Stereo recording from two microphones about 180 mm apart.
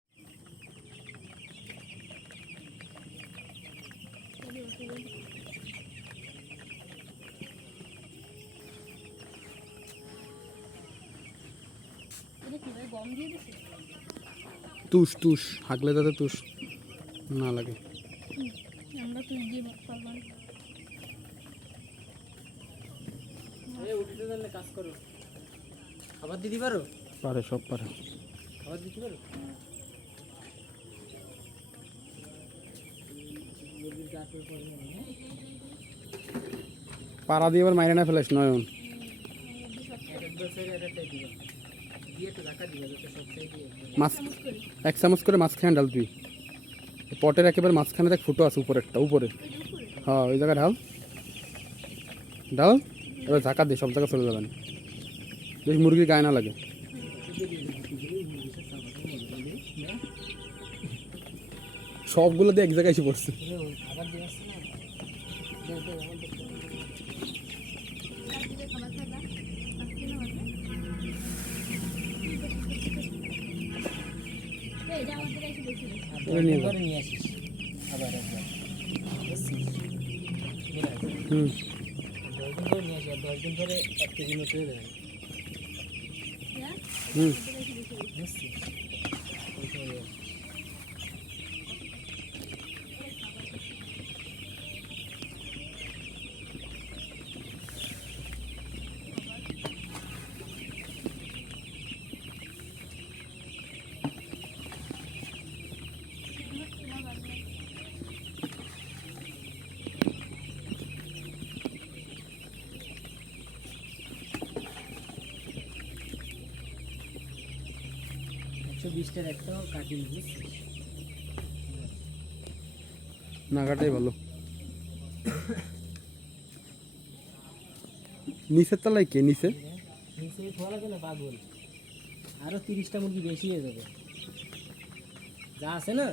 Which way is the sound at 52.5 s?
15° right (ahead or behind).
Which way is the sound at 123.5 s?
5° right (ahead or behind).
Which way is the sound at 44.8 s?
15° right (ahead or behind).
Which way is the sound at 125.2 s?
10° right (ahead or behind).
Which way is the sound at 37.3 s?
15° right (ahead or behind).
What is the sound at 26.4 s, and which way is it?
Speech, 10° left (ahead or behind).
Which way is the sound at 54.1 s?
30° right (ahead or behind).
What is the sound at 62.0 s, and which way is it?
Speech, 30° right (ahead or behind).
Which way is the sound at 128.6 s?
10° right (ahead or behind).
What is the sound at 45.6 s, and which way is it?
Speech, 15° right (ahead or behind).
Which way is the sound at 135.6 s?
25° right (ahead or behind).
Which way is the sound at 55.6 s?
15° right (ahead or behind).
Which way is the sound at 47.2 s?
10° right (ahead or behind).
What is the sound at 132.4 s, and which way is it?
Speech, 25° right (ahead or behind).